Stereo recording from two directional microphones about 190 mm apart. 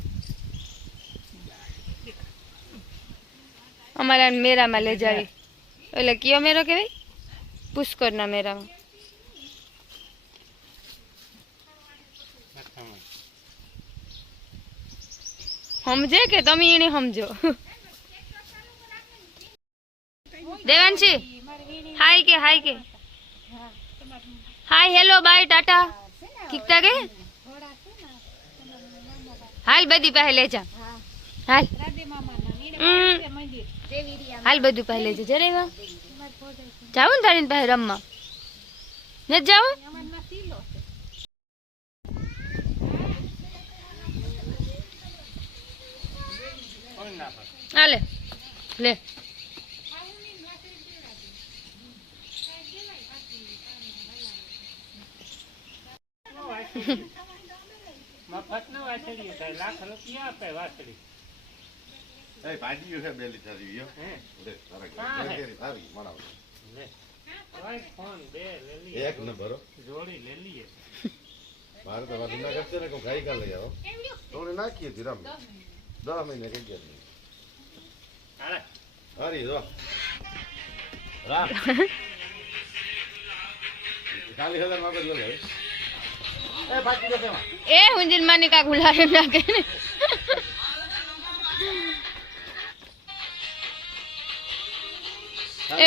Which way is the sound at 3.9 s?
5° right (ahead or behind).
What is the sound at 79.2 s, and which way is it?
Speech, 60° left (ahead or behind).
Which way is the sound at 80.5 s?
40° left (ahead or behind).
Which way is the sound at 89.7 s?
10° left (ahead or behind).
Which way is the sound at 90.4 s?
15° left (ahead or behind).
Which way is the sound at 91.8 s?
15° left (ahead or behind).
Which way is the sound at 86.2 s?
30° left (ahead or behind).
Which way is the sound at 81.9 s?
45° left (ahead or behind).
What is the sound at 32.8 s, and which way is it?
Speech, 10° right (ahead or behind).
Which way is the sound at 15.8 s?
Centre (ahead or behind).